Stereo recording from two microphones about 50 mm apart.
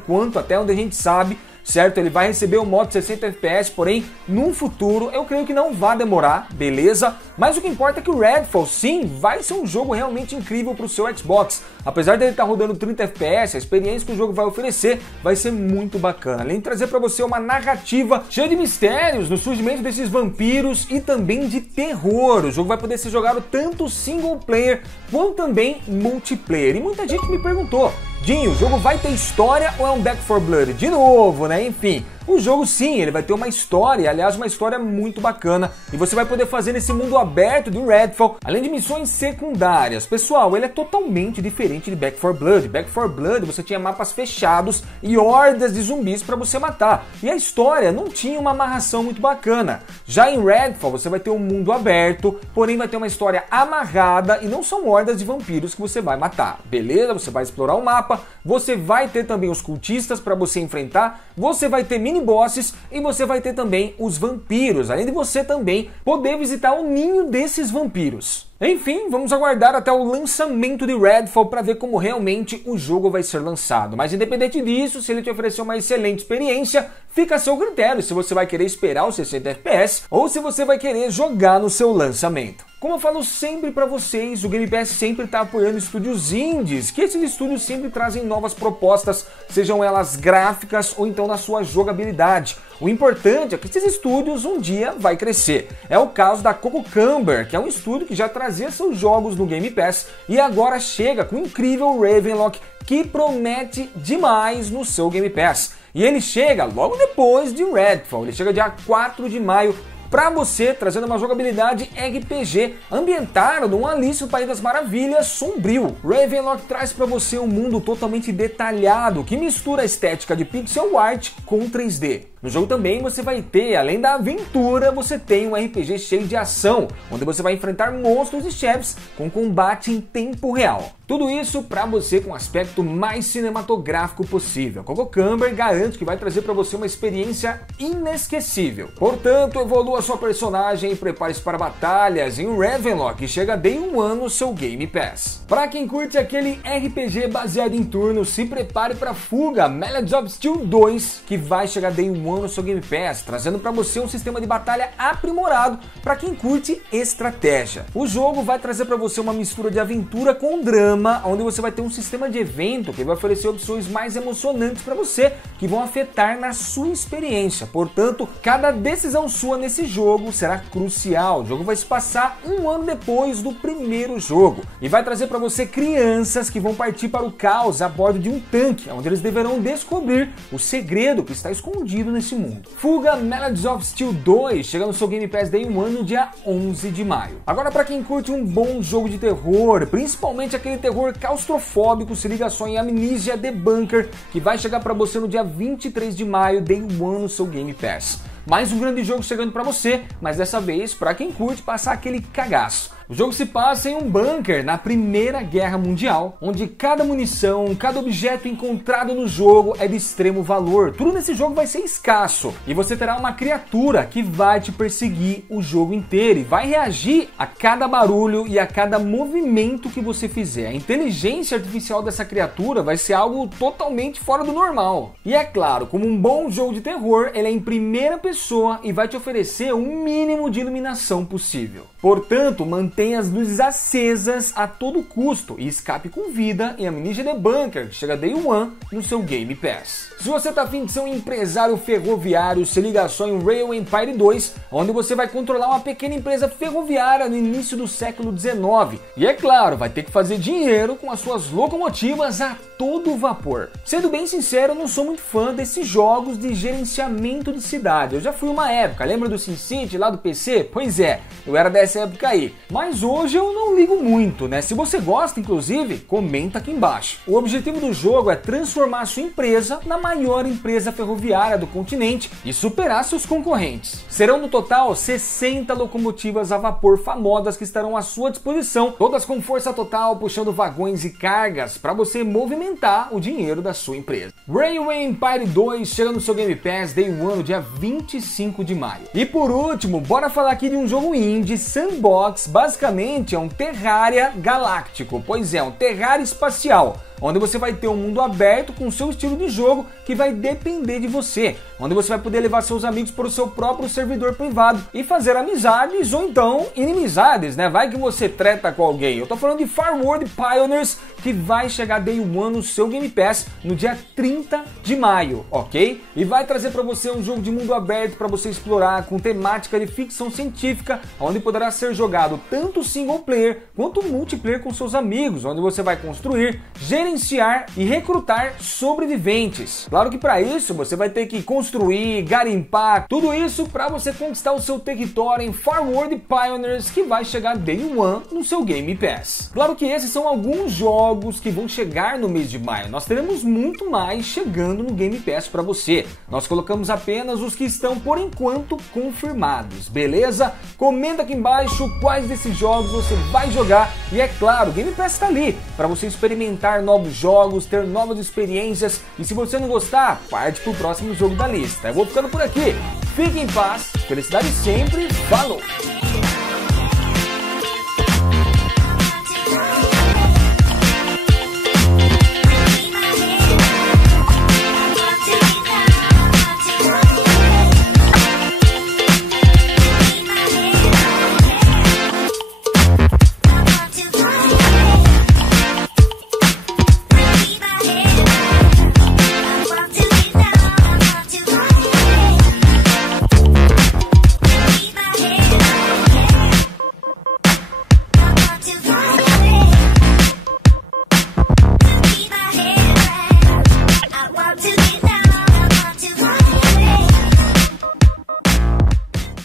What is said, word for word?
quanto, até onde a gente sabe, certo? Ele vai receber o modo sessenta F P S, porém, num futuro, eu creio que não vai demorar, beleza? Mas o que importa é que o Redfall, sim, vai ser um jogo realmente incrível para o seu Xbox. Apesar dele estar rodando trinta F P S, a experiência que o jogo vai oferecer vai ser muito bacana. Além de trazer para você uma narrativa cheia de mistérios no surgimento desses vampiros e também de terror. O jogo vai poder ser jogado tanto single player quanto também multiplayer. E muita gente me perguntou, Dinho, o jogo vai ter história ou é um Back four Blood? De novo, né? Enfim, o jogo sim, ele vai ter uma história, aliás, uma história muito bacana, e você vai poder fazer nesse mundo aberto do Redfall, além de missões secundárias. Pessoal, ele é totalmente diferente de Back four Blood. Back four Blood você tinha mapas fechados e hordas de zumbis para você matar, e a história não tinha uma amarração muito bacana. Já em Redfall você vai ter um mundo aberto, porém vai ter uma história amarrada e não são hordas de vampiros que você vai matar, beleza? Você vai explorar o mapa, você vai ter também os cultistas para você enfrentar, você vai ter mini-bosses e você vai ter também os vampiros, além de você também poder visitar o ninho desses vampiros. Enfim, vamos aguardar até o lançamento de Redfall para ver como realmente o jogo vai ser lançado. Mas independente disso, se ele te oferecer uma excelente experiência, fica a seu critério se você vai querer esperar os sessenta F P S ou se você vai querer jogar no seu lançamento. Como eu falo sempre para vocês, o Game Pass sempre está apoiando estúdios indies, que esses estúdios sempre trazem novas propostas, sejam elas gráficas ou então na sua jogabilidade. O importante é que esses estúdios um dia vai crescer. É o caso da Cococamber, que é um estúdio que já trazia seus jogos no Game Pass e agora chega com o incrível Ravenlock, que promete demais no seu Game Pass. E ele chega logo depois de Redfall, ele chega dia quatro de maio, para você, trazendo uma jogabilidade R P G ambientada num Alice no País das Maravilhas sombrio. Ravenlock traz para você um mundo totalmente detalhado, que mistura a estética de pixel art com três D. No jogo também você vai ter, além da aventura, você tem um R P G cheio de ação, onde você vai enfrentar monstros e chefes com combate em tempo real. Tudo isso para você com o aspecto mais cinematográfico possível. A Cococamber garante que vai trazer para você uma experiência inesquecível. Portanto, evolua sua personagem e prepare-se para batalhas em Ravenlock, que chega Day one no seu Game Pass. Para quem curte aquele R P G baseado em turnos, se prepare para a fuga Mallet of Steel dois, que vai chegar Day one no seu Game Pass, trazendo para você um sistema de batalha aprimorado para quem curte estratégia. O jogo vai trazer para você uma mistura de aventura com drama, onde você vai ter um sistema de evento que vai oferecer opções mais emocionantes para você, que vão afetar na sua experiência. Portanto, cada decisão sua nesse jogo será crucial. O jogo vai se passar um ano depois do primeiro jogo e vai trazer para você crianças que vão partir para o caos a bordo de um tanque, onde eles deverão descobrir o segredo que está escondido nesse mundo. Fuga Mallet of Steel dois chega no seu Game Pass Day one no dia onze de maio. Agora, para quem curte um bom jogo de terror, principalmente aquele terror claustrofóbico, se liga só em Amnesia The Bunker, que vai chegar para você no dia vinte e três de maio, Day one no seu Game Pass. Mais um grande jogo chegando para você, mas dessa vez para quem curte passar aquele cagaço. O jogo se passa em um bunker na Primeira Guerra Mundial, onde cada munição, cada objeto encontrado no jogo é de extremo valor. Tudo nesse jogo vai ser escasso e você terá uma criatura que vai te perseguir o jogo inteiro e vai reagir a cada barulho e a cada movimento que que você fizer, a inteligência artificial dessa criatura vai ser algo totalmente fora do normal. E é claro, como um bom jogo de terror, ele é em primeira pessoa e vai te oferecer o mínimo de iluminação possível. Portanto, mantenha as luzes acesas a todo custo e escape com vida em Amnesia The Bunker, que chega Day One no seu Game Pass. Se você tá afim de ser um empresário ferroviário, se liga só em Rail Empire dois, onde você vai controlar uma pequena empresa ferroviária no início do século dezenove. E é claro, vai ter que fazer dinheiro com as suas locomotivas a todo vapor. Sendo bem sincero, eu não sou muito fã desses jogos de gerenciamento de cidade. Eu já fui uma época, lembra do SimCity lá do P C? Pois é, eu era dessa época aí. Mas hoje eu não ligo muito, né? Se você gosta, inclusive, comenta aqui embaixo. O objetivo do jogo é transformar a sua empresa na maior empresa ferroviária do continente e superar seus concorrentes. Serão no total sessenta locomotivas a vapor famosas que estarão à sua disposição, todas com força total, puxando vagões e cargas para você movimentar o dinheiro da sua empresa. Railway Empire dois chega no seu Game Pass Day One no dia vinte e cinco de maio. E por último, bora falar aqui de um jogo indie sandbox, basicamente é um Terraria galáctico, pois é, um Terraria espacial, onde você vai ter um mundo aberto com o seu estilo de jogo que vai depender de você, onde você vai poder levar seus amigos para o seu próprio servidor privado e fazer amizades ou então inimizades, né? Vai que você treta com alguém. Eu tô falando de Farworld Pioneers, que vai chegar Day One no seu Game Pass no dia trinta de maio, ok? E vai trazer para você um jogo de mundo aberto para você explorar com temática de ficção científica, onde poderá ser jogado tanto single player quanto multiplayer com seus amigos, onde você vai construir, gerenciar e recrutar sobreviventes. Claro que para isso você vai ter que construir, garimpar, tudo isso para você conquistar o seu território em Farworld Pioneers, que vai chegar Day One no seu Game Pass. Claro que esses são alguns jogos que vão chegar no mês de maio. Nós teremos muito mais chegando no Game Pass para você. Nós colocamos apenas os que estão por enquanto confirmados, beleza? Comenta aqui embaixo quais desses jogos você vai jogar e é claro, o Game Pass está ali para você experimentar novos jogos, ter novas experiências e se você não gostar, parte pro próximo jogo da lista. Eu vou ficando por aqui. Fique em paz, felicidade sempre, falou!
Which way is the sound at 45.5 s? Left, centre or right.
Left.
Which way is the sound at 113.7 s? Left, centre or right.
Centre.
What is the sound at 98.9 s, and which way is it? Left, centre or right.
Speech, left.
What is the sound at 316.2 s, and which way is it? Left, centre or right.
Speech, left.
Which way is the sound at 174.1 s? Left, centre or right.
Centre.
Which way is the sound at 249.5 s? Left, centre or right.
Left.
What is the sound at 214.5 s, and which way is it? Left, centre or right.
Speech, left.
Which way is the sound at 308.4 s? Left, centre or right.
Centre.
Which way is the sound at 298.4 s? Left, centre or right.
Centre.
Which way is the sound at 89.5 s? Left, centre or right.
Centre.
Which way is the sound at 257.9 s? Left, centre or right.
Left.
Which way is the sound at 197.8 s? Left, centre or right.
Centre.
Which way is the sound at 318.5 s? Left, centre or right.
Left.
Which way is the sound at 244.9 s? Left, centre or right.
Centre.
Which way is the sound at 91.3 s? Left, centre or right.
Left.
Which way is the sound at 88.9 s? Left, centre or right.
Left.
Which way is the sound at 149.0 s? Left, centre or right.
Centre.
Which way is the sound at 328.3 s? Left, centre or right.
Centre.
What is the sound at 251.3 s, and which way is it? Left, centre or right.
Speech, centre.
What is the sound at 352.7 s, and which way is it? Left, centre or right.
Speech, centre.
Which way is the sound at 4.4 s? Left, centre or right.
Centre.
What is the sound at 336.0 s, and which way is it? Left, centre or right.
Speech, centre.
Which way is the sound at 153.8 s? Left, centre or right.
Centre.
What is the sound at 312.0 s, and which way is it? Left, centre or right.
Speech, centre.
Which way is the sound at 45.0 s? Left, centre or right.
Centre.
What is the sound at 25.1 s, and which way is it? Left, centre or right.
Speech, centre.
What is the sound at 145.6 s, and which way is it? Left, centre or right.
Speech, left.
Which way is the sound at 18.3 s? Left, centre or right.
Left.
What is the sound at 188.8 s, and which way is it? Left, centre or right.
Speech, left.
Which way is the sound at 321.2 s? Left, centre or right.
Centre.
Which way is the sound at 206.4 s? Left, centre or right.
Left.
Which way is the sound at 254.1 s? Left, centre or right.
Left.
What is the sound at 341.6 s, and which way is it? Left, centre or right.
Speech, left.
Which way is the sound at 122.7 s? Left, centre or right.
Left.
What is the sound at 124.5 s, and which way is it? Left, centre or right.
Speech, left.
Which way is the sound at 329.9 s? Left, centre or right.
Left.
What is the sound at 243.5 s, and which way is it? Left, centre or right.
Speech, centre.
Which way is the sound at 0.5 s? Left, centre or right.
Centre.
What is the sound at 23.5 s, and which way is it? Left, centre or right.
Speech, centre.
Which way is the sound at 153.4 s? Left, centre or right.
Left.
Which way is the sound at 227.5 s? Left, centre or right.
Left.